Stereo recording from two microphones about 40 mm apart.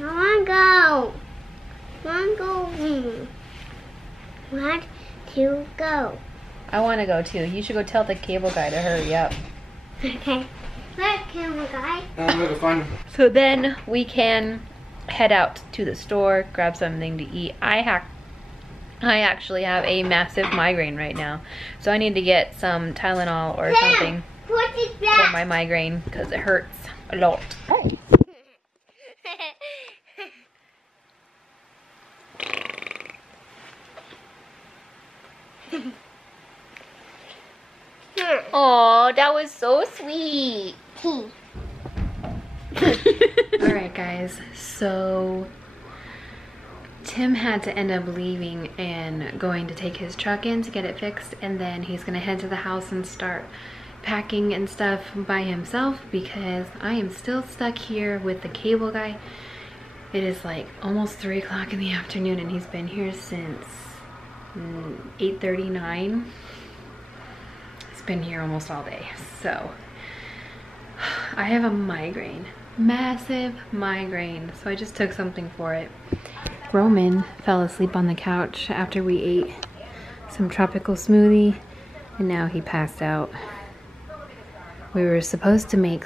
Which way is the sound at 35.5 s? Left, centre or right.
Centre.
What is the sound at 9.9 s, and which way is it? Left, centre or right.
A child's voice, centre.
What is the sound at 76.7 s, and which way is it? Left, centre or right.
Speech, right.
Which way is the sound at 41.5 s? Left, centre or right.
Centre.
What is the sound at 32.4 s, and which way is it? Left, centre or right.
Burping, right.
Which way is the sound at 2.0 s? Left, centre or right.
Centre.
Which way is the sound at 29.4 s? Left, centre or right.
Centre.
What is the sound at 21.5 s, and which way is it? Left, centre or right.
A child's voice, centre.